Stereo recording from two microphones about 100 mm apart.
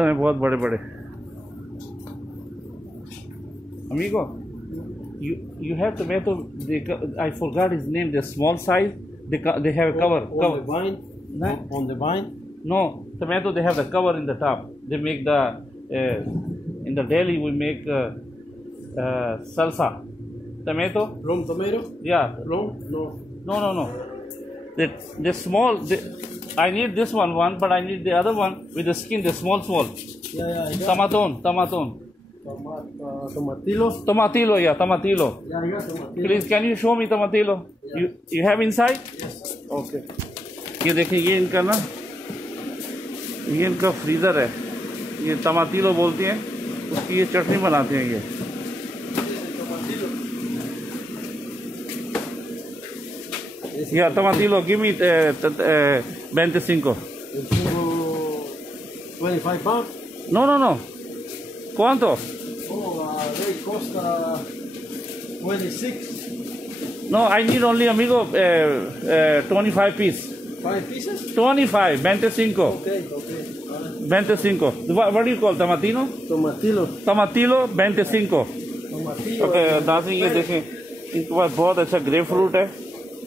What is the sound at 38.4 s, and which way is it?
Speech, 5° left (ahead or behind).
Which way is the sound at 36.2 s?
10° left (ahead or behind).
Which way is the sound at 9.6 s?
10° left (ahead or behind).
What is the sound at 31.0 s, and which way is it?
A man's voice, 15° left (ahead or behind).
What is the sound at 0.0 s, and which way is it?
Speech, 15° right (ahead or behind).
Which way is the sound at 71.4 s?
10° right (ahead or behind).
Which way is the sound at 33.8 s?
30° left (ahead or behind).